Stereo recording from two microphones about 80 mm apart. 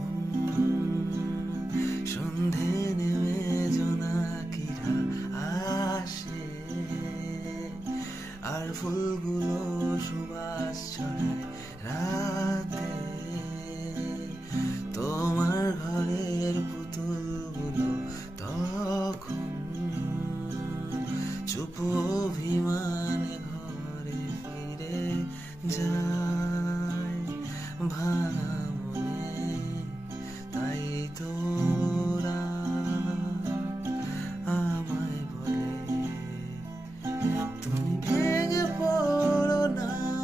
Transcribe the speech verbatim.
সন্ধে নেমে জোনাকিরা আসে আর ফুলগুলো সুবাস ছড়ায় রাতে, তোমার ঘরের পুতুলগুলো তখন চুপ অভিমানে ঘরে ফিরে যায় ভাঙা মনে। তাই তোরা আমায় বলে তুমি ভেঙে পড়ো না।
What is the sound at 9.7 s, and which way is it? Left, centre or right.
Music, right.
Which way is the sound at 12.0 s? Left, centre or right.
Left.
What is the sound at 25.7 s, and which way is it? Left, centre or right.
Music, left.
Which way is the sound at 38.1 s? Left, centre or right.
Left.